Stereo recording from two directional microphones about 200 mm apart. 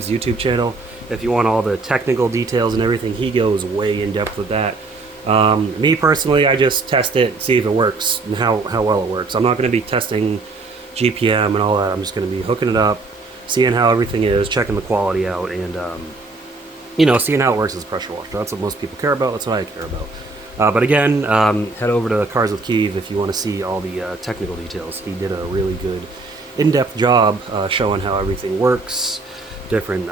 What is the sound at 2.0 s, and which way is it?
Speech, 15° right (ahead or behind).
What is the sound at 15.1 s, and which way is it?
Speech, 5° right (ahead or behind).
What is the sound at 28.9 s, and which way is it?
Speech, centre (ahead or behind).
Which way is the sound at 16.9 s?
5° right (ahead or behind).